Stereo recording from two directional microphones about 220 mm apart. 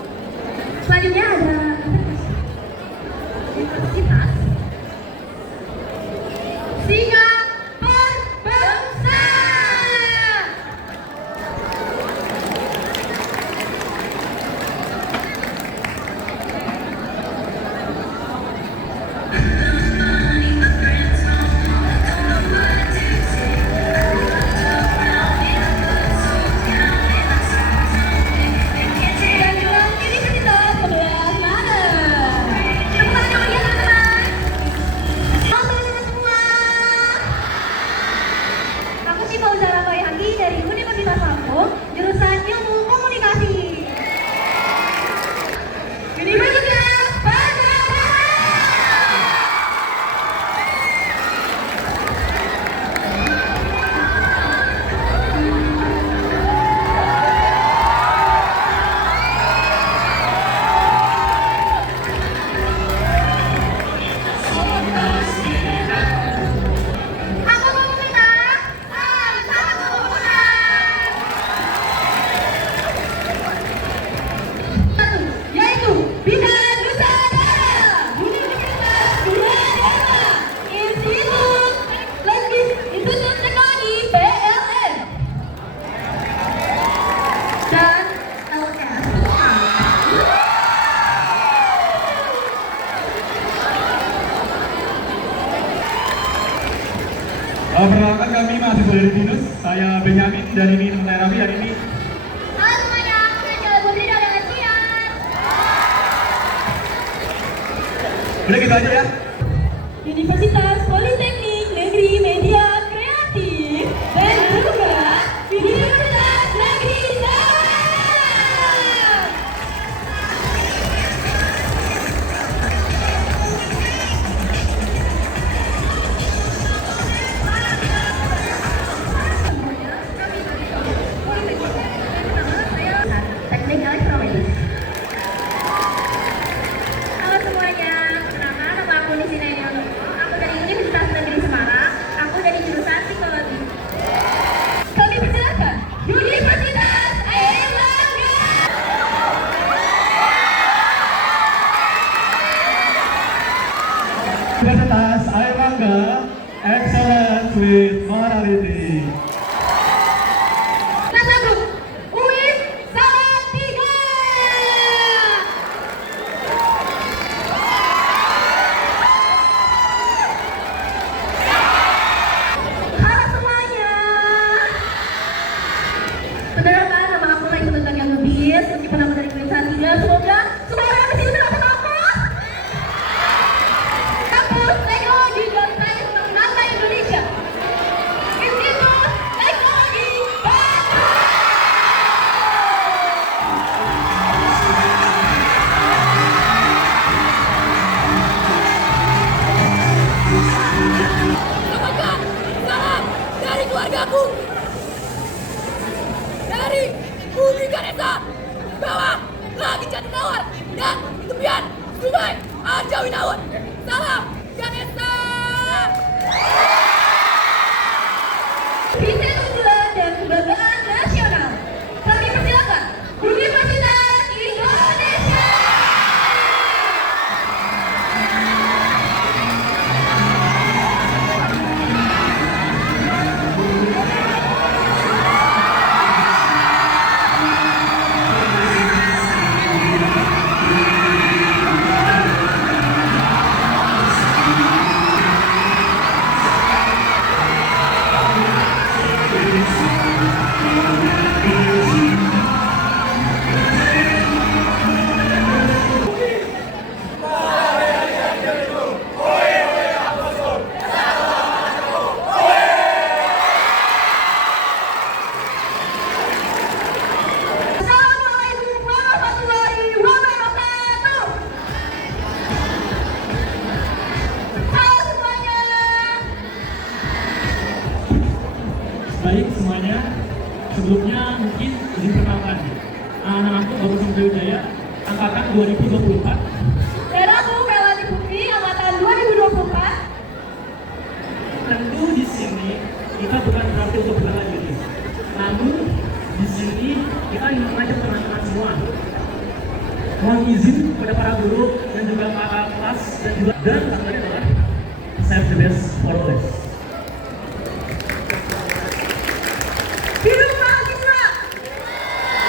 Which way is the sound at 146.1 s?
40° right (ahead or behind).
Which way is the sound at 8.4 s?
50° right (ahead or behind).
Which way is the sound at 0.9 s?
50° right (ahead or behind).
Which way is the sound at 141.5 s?
50° right (ahead or behind).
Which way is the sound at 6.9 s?
50° right (ahead or behind).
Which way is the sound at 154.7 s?
40° right (ahead or behind).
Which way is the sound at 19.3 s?
50° left (ahead or behind).